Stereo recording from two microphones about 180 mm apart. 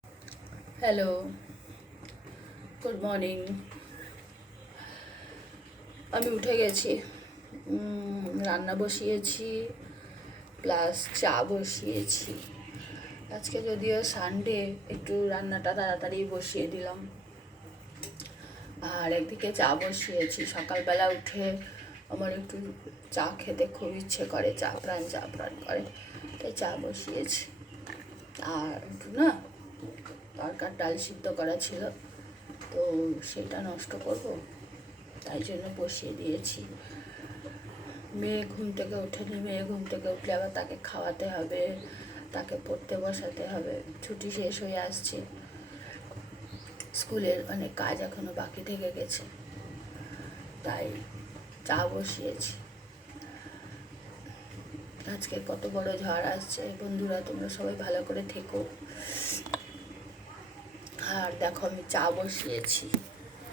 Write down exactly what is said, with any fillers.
Hello, good morning. আমি উঠে গেছি, রান্না বসিয়েছি প্লাস চা বসিয়েছি। আজকে যদিও সানডে, একটু রান্নাটা তাড়াতাড়ি বসিয়ে দিলাম। আর একদিকে চা বসিয়েছি। সকালবেলা উঠে আমার একটু চা খেতে খুব ইচ্ছে করে, চা প্রাণ চা প্রাণ করে, তাই চা বসিয়েছি। আর একটু না তরকার ডাল সিদ্ধ করা ছিল, তো সেটা নষ্ট করব, তাই জন্য বসিয়ে দিয়েছি। মেয়ে ঘুম থেকে ওঠেনি, মেয়ে ঘুম থেকে উঠলে আবার তাকে খাওয়াতে হবে, তাকে পড়তে বসাতে হবে। ছুটি শেষ হয়ে আসছে, স্কুলের অনেক কাজ এখনও বাকি থেকে গেছে, তাই চা বসিয়েছি। আজকে কত বড় ঝড় আসছে বন্ধুরা, তোমরা সবাই ভালো করে থেকো। আর দেখো আমি চা বসিয়েছি।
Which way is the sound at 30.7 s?
15° left (ahead or behind).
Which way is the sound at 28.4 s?
15° left (ahead or behind).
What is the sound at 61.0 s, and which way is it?
A woman's voice, 15° left (ahead or behind).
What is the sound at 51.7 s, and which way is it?
A woman's voice, 15° left (ahead or behind).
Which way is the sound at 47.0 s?
15° left (ahead or behind).